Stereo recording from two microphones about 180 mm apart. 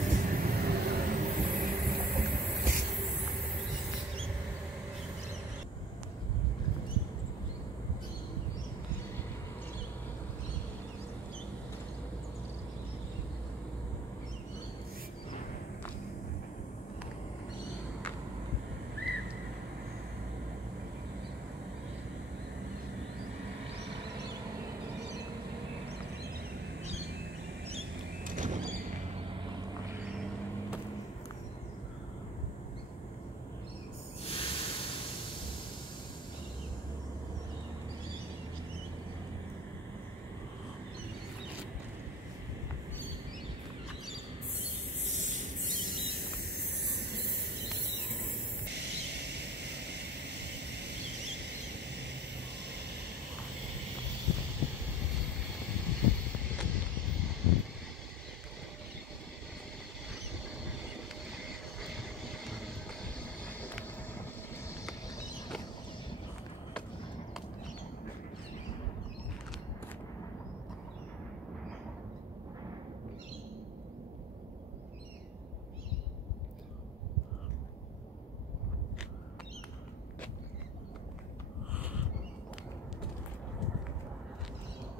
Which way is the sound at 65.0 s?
20° left (ahead or behind).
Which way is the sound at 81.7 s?
5° right (ahead or behind).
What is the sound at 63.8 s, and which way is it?
Vehicle, 10° left (ahead or behind).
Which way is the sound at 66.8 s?
5° left (ahead or behind).